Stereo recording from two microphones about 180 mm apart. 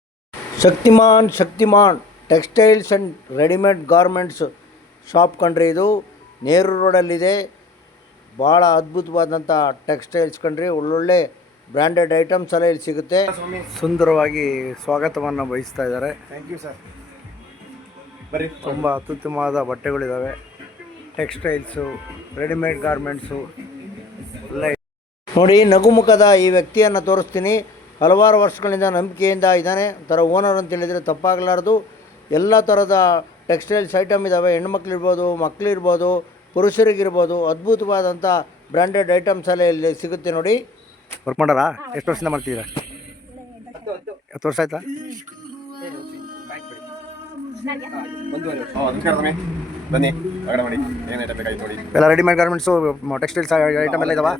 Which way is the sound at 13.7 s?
Centre (ahead or behind).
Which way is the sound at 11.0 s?
15° left (ahead or behind).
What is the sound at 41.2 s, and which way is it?
A man's voice, centre (ahead or behind).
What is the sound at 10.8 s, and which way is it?
Speech, 30° left (ahead or behind).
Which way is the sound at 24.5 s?
Centre (ahead or behind).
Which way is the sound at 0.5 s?
15° left (ahead or behind).